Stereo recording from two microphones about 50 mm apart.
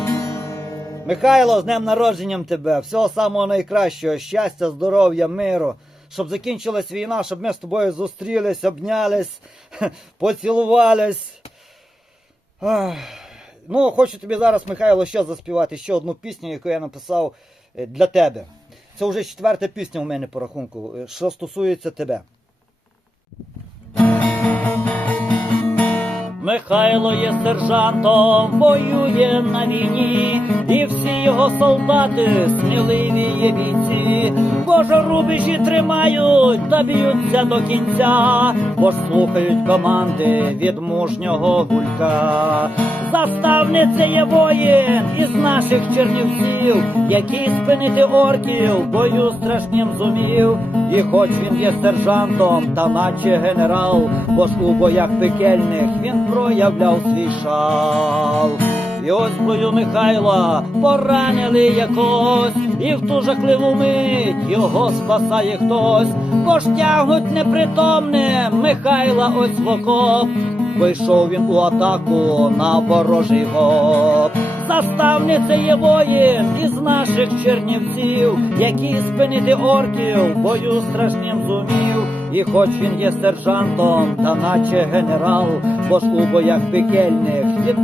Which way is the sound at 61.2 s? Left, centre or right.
Centre.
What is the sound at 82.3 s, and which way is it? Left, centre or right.
Speech, right.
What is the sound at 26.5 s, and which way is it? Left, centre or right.
Music, right.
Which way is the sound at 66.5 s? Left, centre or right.
Centre.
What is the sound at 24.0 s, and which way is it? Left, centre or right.
Music, left.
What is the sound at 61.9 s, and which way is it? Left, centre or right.
Speech, centre.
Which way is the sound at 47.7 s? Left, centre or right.
Right.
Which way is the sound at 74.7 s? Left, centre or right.
Right.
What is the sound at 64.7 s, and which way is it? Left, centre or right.
Speech, centre.